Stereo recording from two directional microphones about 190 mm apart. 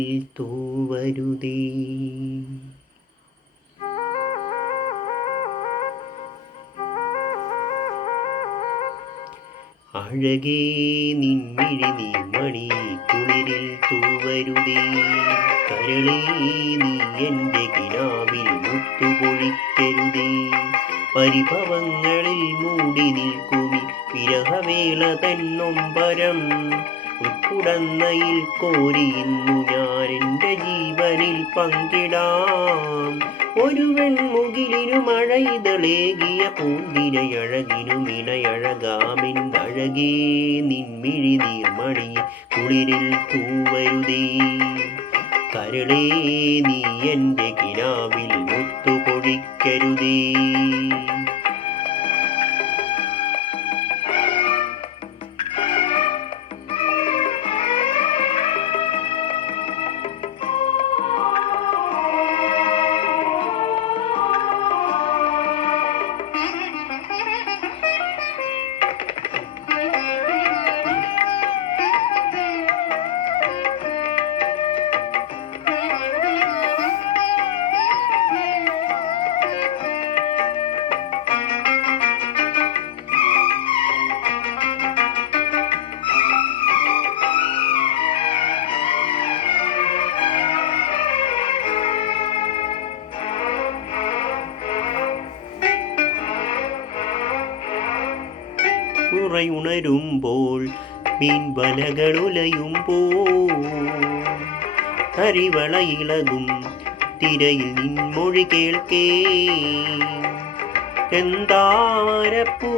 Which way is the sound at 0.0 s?
10° right (ahead or behind).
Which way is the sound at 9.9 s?
10° right (ahead or behind).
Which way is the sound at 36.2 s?
30° left (ahead or behind).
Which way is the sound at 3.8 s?
30° left (ahead or behind).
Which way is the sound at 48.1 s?
30° left (ahead or behind).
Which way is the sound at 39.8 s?
10° right (ahead or behind).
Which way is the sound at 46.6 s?
30° left (ahead or behind).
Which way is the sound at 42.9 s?
30° left (ahead or behind).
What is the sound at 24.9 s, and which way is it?
Music, 25° left (ahead or behind).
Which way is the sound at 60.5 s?
30° left (ahead or behind).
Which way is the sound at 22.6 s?
30° left (ahead or behind).